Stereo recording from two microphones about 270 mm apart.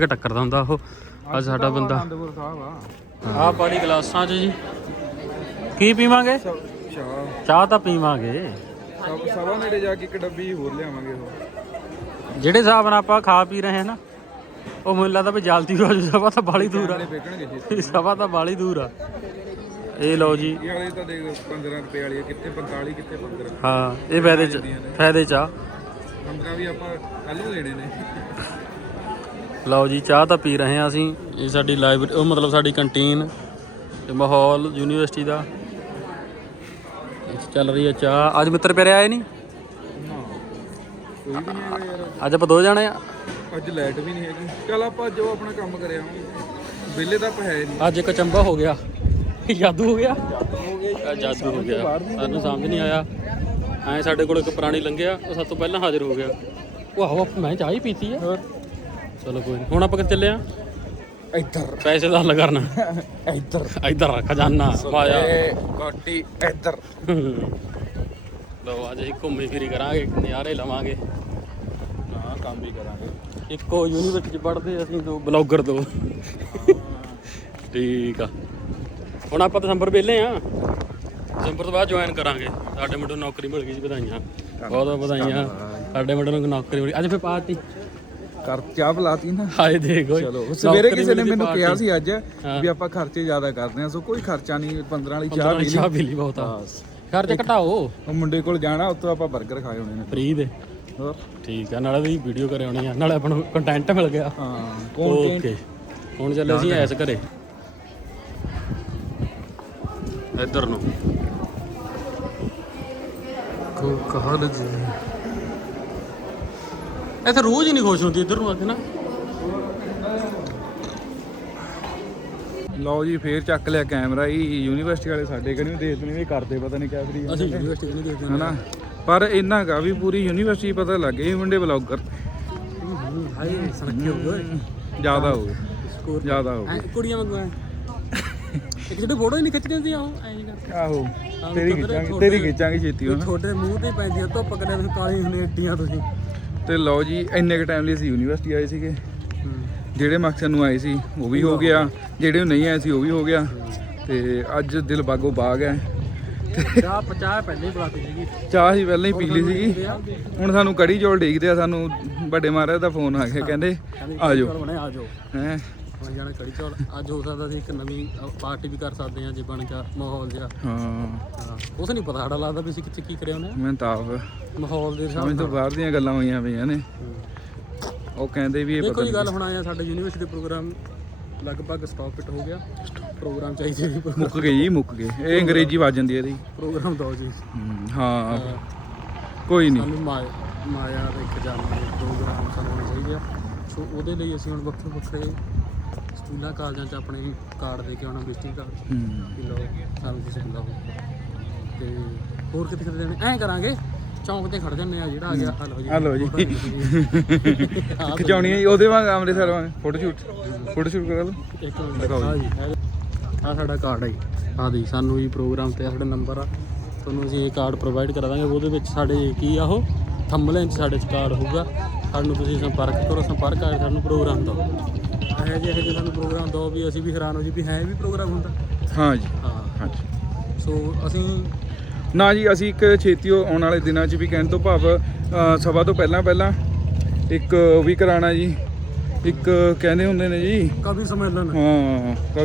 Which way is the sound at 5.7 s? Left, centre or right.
Centre.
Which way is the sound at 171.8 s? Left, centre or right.
Centre.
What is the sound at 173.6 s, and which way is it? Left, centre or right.
Speech, centre.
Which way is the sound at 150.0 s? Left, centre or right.
Centre.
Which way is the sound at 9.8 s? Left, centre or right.
Centre.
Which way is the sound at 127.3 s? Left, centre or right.
Centre.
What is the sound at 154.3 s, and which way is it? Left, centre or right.
Speech, centre.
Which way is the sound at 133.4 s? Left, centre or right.
Centre.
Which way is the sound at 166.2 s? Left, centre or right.
Centre.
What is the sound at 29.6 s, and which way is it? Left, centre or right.
A man's voice, centre.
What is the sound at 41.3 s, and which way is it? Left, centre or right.
A man's voice, centre.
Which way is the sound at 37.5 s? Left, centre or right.
Centre.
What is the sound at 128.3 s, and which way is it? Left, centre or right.
Speech, centre.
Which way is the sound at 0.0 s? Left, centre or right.
Centre.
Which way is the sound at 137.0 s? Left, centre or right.
Centre.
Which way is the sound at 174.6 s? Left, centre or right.
Centre.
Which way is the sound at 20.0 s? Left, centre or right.
Centre.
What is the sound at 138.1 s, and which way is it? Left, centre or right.
Music, centre.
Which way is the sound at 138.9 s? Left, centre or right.
Centre.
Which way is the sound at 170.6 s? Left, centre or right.
Centre.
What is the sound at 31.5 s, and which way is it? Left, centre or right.
A man's voice, left.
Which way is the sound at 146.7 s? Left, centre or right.
Centre.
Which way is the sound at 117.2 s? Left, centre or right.
Centre.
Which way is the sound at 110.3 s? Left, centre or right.
Centre.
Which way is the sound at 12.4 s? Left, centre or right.
Centre.